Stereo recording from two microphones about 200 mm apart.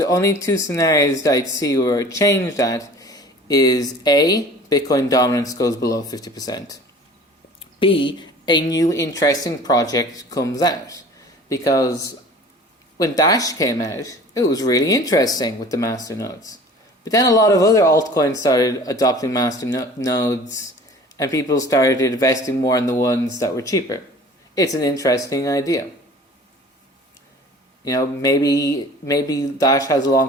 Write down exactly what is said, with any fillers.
The only two scenarios that I'd see where it changed that is A, Bitcoin dominance goes below fifty percent. B, a new interesting project comes out. Because when Dash came out, it was really interesting with the masternodes. But then a lot of other altcoins started adopting masternodes, and people started investing more in the ones that were cheaper. It's an interesting idea. You know, maybe maybe Dash has a long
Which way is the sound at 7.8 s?
25° left (ahead or behind).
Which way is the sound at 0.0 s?
15° left (ahead or behind).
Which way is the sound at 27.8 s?
15° left (ahead or behind).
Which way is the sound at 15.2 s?
20° left (ahead or behind).